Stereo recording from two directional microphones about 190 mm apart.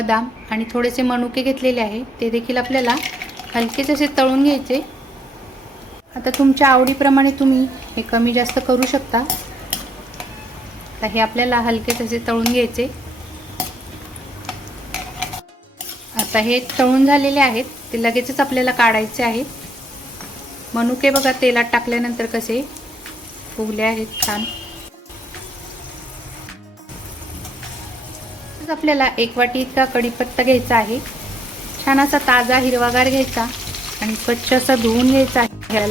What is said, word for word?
बदाम आणि थोडेसे मनुके घेतलेले आहे, ते देखील आपल्याला हलकेच असे तळून घ्यायचे। आता तुमच्या आवडीप्रमाणे तुम्ही हे कमी जास्त करू शकता। आता हे आपल्याला हलकेच असे तळून घ्यायचे। आता हे तळून झालेले आहेत, ते लगेचच आपल्याला काढायचे आहेत। मनुके बघा तेलात टाकल्यानंतर कसे फुगले आहेत छान। आपल्याला एक वाटी इतका कढीपत्ता घ्यायचा आहे, छान असा ताजा हिरवागार घ्यायचा आणि स्वच्छ असा धुवून घ्यायचा आहे।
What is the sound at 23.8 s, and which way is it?
Speech, 5° left (ahead or behind).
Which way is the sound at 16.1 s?
5° right (ahead or behind).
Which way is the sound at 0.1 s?
5° right (ahead or behind).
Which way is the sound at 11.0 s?
10° right (ahead or behind).